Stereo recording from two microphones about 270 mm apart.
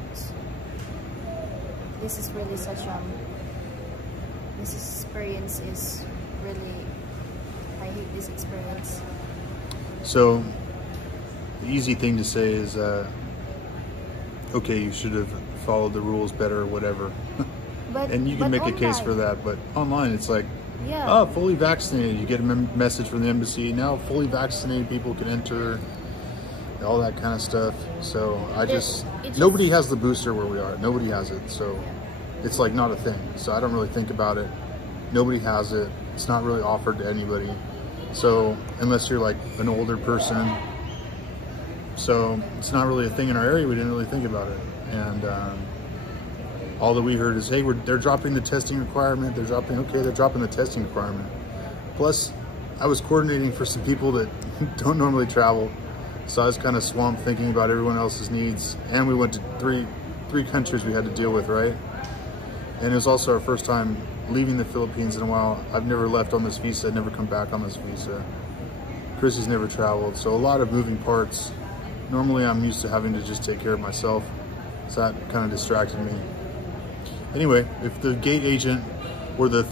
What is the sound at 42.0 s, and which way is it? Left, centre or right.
Speech, centre.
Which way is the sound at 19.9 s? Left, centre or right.
Left.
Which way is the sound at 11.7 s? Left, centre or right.
Centre.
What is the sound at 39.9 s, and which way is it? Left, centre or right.
Speech, centre.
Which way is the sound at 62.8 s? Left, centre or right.
Centre.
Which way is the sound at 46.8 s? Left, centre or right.
Centre.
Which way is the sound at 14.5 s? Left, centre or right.
Left.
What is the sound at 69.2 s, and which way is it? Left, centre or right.
A man's voice, centre.